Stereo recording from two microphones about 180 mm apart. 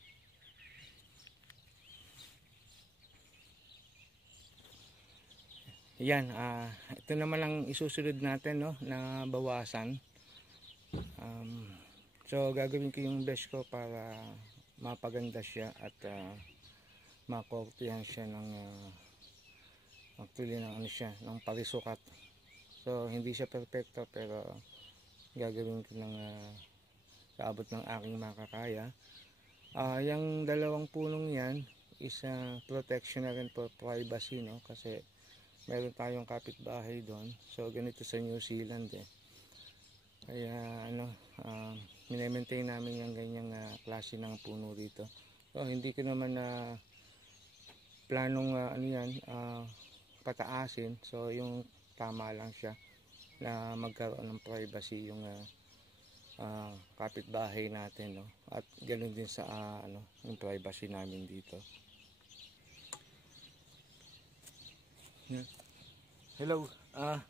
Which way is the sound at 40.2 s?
20° right (ahead or behind).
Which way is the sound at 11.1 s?
10° right (ahead or behind).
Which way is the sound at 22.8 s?
20° right (ahead or behind).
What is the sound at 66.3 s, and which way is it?
Speech, 20° right (ahead or behind).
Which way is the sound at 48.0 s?
20° right (ahead or behind).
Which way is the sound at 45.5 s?
25° right (ahead or behind).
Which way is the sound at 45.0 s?
25° right (ahead or behind).